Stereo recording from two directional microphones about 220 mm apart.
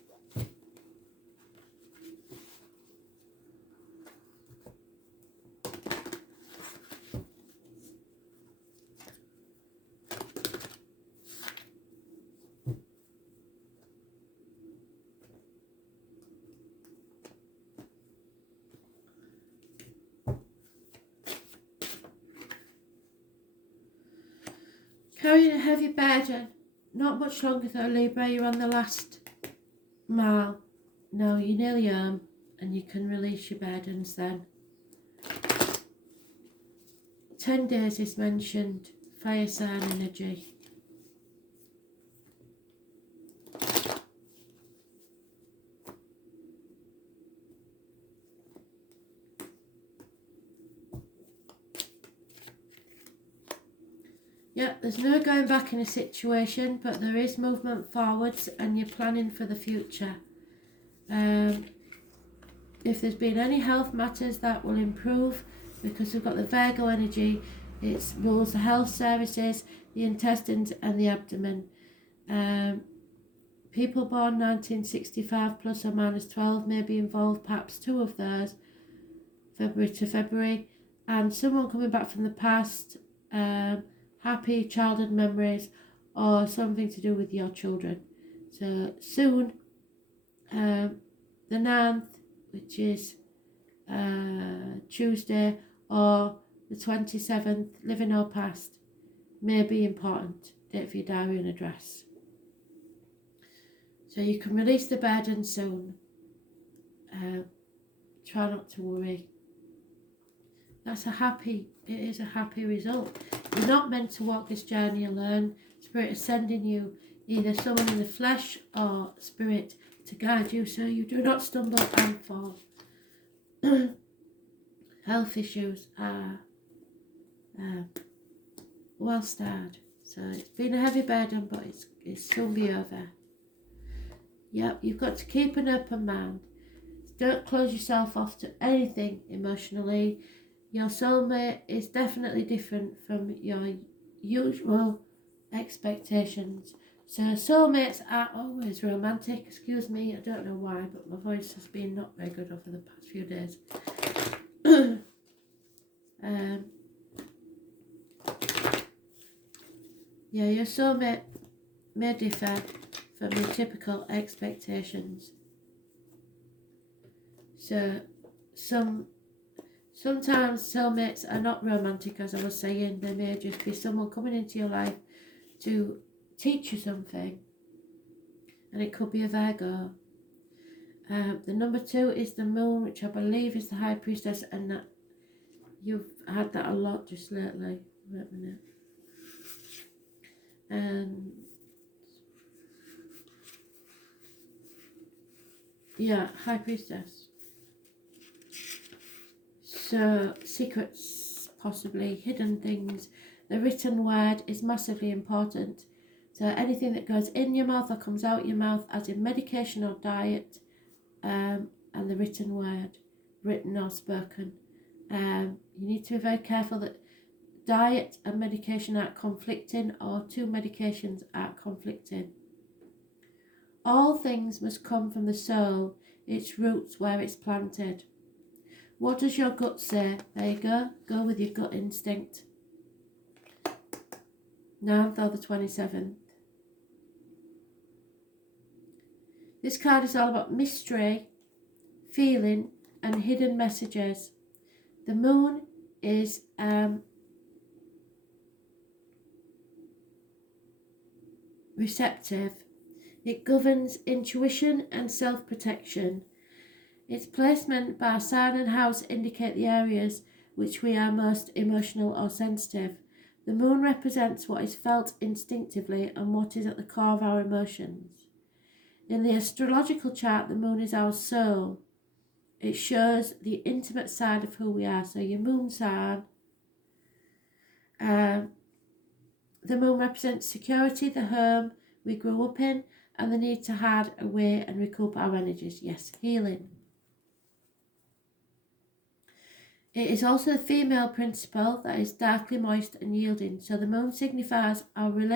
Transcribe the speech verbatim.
Carrying a heavy burden. Not much longer though, Libra. You're on the last mile. No, you're nearly home and you can release your burdens then. Ten days is mentioned. Fire sign energy. Yeah, there's no going back in a situation, but there is movement forwards and you're planning for the future. Um, if there's been any health matters, that will improve because we've got the Virgo energy. It rules the health services, the intestines and the abdomen. Um, people born nineteen sixty-five plus or minus twelve may be involved, perhaps two of those, February to February. And someone coming back from the past, um, happy childhood memories or something to do with your children. So soon, um, the ninth, which is uh, Tuesday, or the twenty-seventh, living or past, may be important. Date for your diary and address. So you can release the burden soon. Uh, try not to worry. That's a happy, it is a happy result. You're not meant to walk this journey alone. Spirit is sending you either someone in the flesh or spirit to guide you so you do not stumble and fall. Health issues are uh, well starred. So it's been a heavy burden, but it's, it's soon be over. Yep, you've got to keep an open mind. Don't close yourself off to anything emotionally. Your soulmate is definitely different from your usual expectations. So soulmates are always romantic. Excuse me, I don't know why, but my voice has been not very good over the past few days. um, yeah, your soulmate may differ from your typical expectations. So some... Sometimes soulmates are not romantic, as I was saying. They may just be someone coming into your life to teach you something. And it could be a Virgo. Um, the number two is the moon, which I believe is the High Priestess. And that you've had that a lot just lately. Wait a minute. And yeah, High Priestess. So, secrets, possibly, hidden things. The written word is massively important. So, anything that goes in your mouth or comes out your mouth, as in medication or diet, um, and the written word, written or spoken. Um, you need to be very careful that diet and medication aren't conflicting, or two medications aren't conflicting. All things must come from the soul, its roots where it's planted. What does your gut say? There you go. Go with your gut instinct. ninth or the twenty-seventh. This card is all about mystery, feeling and hidden messages. The moon is um, receptive. It governs intuition and self-protection. Its placement by sign and house indicate the areas which we are most emotional or sensitive. The moon represents what is felt instinctively and what is at the core of our emotions. In the astrological chart, the moon is our soul. It shows the intimate side of who we are. So your moon sign. Uh, the moon represents security, the home we grew up in, and the need to hide away and recoup our energies. Yes, healing. It is also a female principle that is darkly moist and yielding. So the moon signifies our relationship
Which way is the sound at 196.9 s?
45° left (ahead or behind).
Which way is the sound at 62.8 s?
45° left (ahead or behind).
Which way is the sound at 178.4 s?
45° left (ahead or behind).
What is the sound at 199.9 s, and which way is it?
Speech, 45° left (ahead or behind).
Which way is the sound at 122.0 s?
25° left (ahead or behind).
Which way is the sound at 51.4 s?
25° left (ahead or behind).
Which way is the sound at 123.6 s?
40° left (ahead or behind).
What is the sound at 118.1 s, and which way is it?
Speech, 40° left (ahead or behind).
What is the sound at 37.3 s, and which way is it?
Speech, 40° left (ahead or behind).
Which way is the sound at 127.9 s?
15° left (ahead or behind).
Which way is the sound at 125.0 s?
40° left (ahead or behind).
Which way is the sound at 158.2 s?
25° left (ahead or behind).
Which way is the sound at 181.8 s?
40° left (ahead or behind).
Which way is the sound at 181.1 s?
45° left (ahead or behind).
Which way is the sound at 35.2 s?
20° left (ahead or behind).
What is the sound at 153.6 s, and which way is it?
Shuffling cards, 25° left (ahead or behind).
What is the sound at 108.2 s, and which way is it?
Speech, 40° left (ahead or behind).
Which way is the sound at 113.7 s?
40° left (ahead or behind).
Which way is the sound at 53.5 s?
5° left (ahead or behind).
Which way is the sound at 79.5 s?
40° left (ahead or behind).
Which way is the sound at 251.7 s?
45° left (ahead or behind).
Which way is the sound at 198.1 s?
35° left (ahead or behind).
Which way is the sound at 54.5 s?
45° left (ahead or behind).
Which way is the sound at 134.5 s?
45° left (ahead or behind).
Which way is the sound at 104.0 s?
40° left (ahead or behind).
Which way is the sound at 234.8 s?
40° left (ahead or behind).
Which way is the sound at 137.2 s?
40° left (ahead or behind).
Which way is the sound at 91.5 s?
40° left (ahead or behind).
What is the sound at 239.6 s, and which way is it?
A woman's voice, 40° left (ahead or behind).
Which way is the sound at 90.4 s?
40° left (ahead or behind).